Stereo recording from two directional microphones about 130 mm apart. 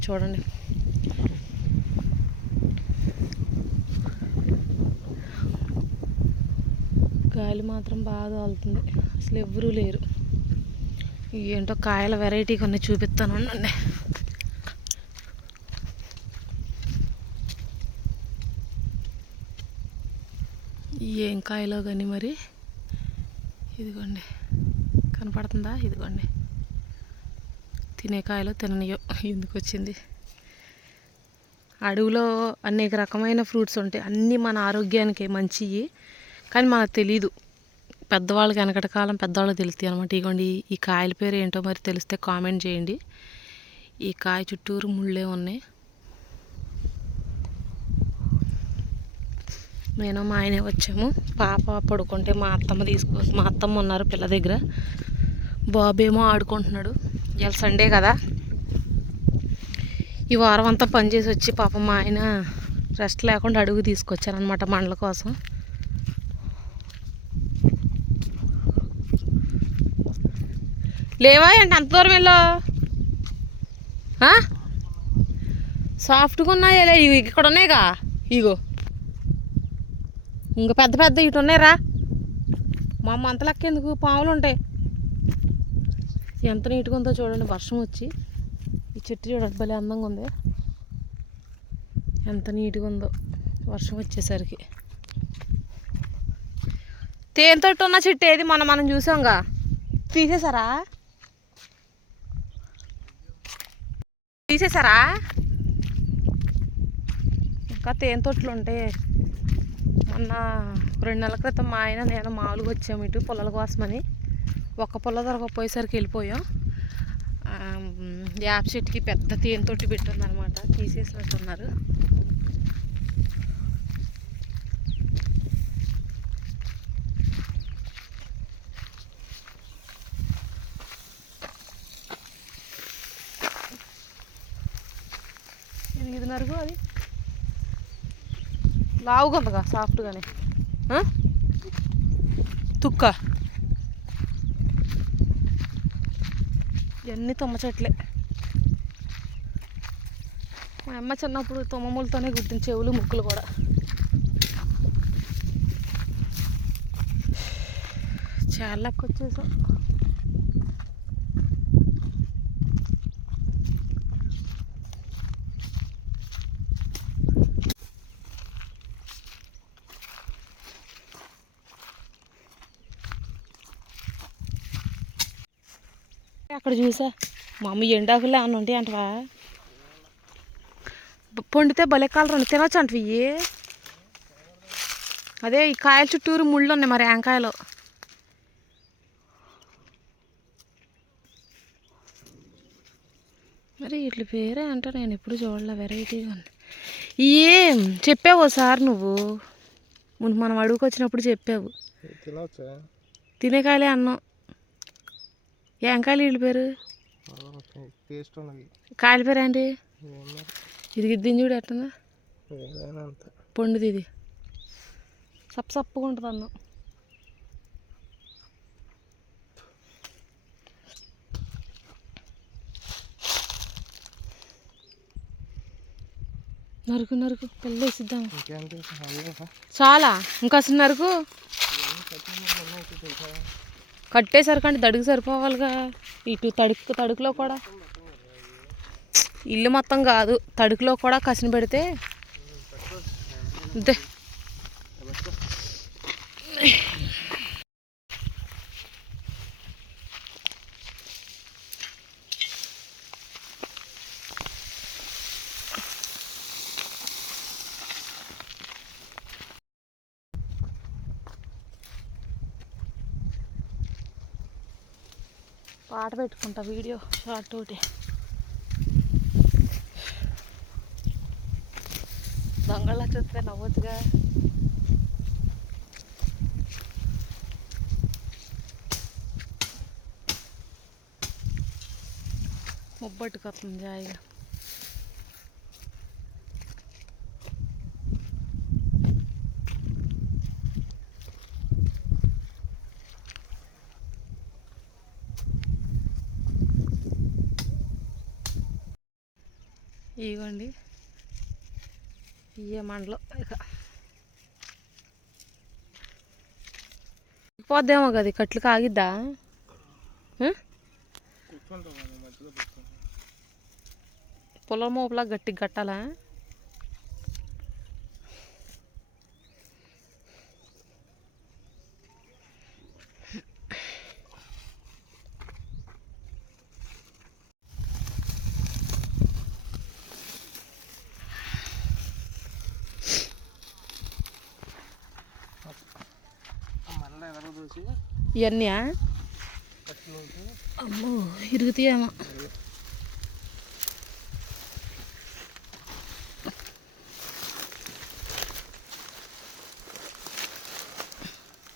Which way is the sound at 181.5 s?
20° right (ahead or behind).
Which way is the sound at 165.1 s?
40° left (ahead or behind).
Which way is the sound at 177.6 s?
45° right (ahead or behind).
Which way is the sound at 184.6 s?
Centre (ahead or behind).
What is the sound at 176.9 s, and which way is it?
Speech, 45° right (ahead or behind).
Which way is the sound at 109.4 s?
5° left (ahead or behind).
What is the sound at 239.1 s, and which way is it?
Biting, 25° right (ahead or behind).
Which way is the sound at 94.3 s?
15° right (ahead or behind).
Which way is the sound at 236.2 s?
60° right (ahead or behind).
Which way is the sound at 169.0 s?
10° left (ahead or behind).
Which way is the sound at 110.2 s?
15° right (ahead or behind).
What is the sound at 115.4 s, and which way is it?
Speech, centre (ahead or behind).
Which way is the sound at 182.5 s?
15° right (ahead or behind).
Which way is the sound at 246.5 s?
90° right.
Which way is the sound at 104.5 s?
10° right (ahead or behind).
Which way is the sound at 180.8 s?
15° right (ahead or behind).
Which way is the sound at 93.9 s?
10° left (ahead or behind).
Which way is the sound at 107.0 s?
10° left (ahead or behind).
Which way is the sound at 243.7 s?
20° right (ahead or behind).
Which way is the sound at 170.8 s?
Centre (ahead or behind).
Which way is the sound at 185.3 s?
20° right (ahead or behind).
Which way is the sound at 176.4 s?
35° right (ahead or behind).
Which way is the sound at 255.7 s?
5° right (ahead or behind).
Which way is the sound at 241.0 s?
Centre (ahead or behind).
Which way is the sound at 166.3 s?
30° left (ahead or behind).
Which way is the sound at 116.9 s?
10° left (ahead or behind).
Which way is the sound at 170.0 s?
20° left (ahead or behind).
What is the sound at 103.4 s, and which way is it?
Single-lens reflex camera, centre (ahead or behind).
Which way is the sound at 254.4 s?
25° left (ahead or behind).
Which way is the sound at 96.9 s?
10° left (ahead or behind).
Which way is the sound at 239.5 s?
10° right (ahead or behind).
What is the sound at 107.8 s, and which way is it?
Speech, 15° right (ahead or behind).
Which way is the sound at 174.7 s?
5° left (ahead or behind).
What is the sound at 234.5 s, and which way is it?
Speech, 35° right (ahead or behind).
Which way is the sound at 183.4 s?
15° left (ahead or behind).